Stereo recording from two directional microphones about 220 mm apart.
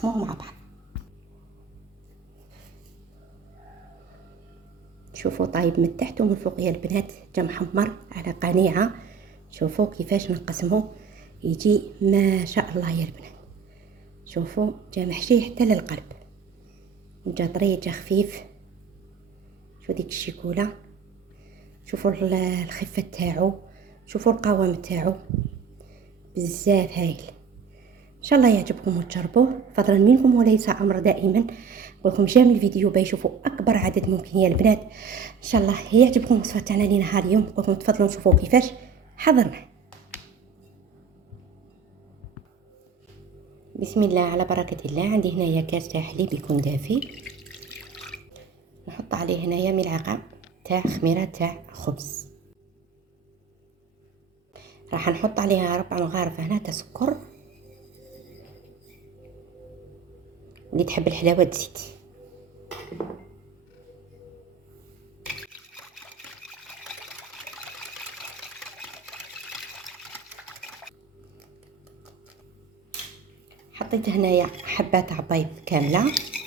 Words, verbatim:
نسمعه مع بعض. شوفوا طايب من تحت ومن فوق يا البنات، جا محمر على قنيعه. شوفوا كيفاش نقسمه يجي ما شاء الله يا البنات. شوفوا جا محشي حتى للقلب، جا طري جا خفيف. شوفوا ديك الشيكوله، شوفوا الخفه تاعو، شوفوا القوام تاعو بزاف هايل. ان شاء الله يعجبكم وتجربوه. فضلا منكم وليس امر دائما. نقولكم جامل الفيديو بيشوفوا اكبر عدد ممكن يا البنات. ان شاء الله يعجبكم وصفتنا لنا نهار اليوم. نقولكم تفضلوا نشوفوا كيفاش حضرنا. بسم الله على بركه الله. عندي هنايا كاس تاع حليب يكون دافي، نحط عليه هنايا ملعقه تاع خميره تاع خبز، راح نحط عليها ربع مغارفه هنا تاع سكر، اللي تحب الحلاوه تزيد. حطيت هنايا حبه تاع بيض كامله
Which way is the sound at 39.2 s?
40° right (ahead or behind).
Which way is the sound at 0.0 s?
15° right (ahead or behind).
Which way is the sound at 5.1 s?
40° right (ahead or behind).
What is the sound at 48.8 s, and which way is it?
Speech, 50° right (ahead or behind).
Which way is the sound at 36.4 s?
55° right (ahead or behind).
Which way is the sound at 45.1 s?
40° right (ahead or behind).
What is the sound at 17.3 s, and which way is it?
A woman's voice, 45° right (ahead or behind).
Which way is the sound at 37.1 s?
45° right (ahead or behind).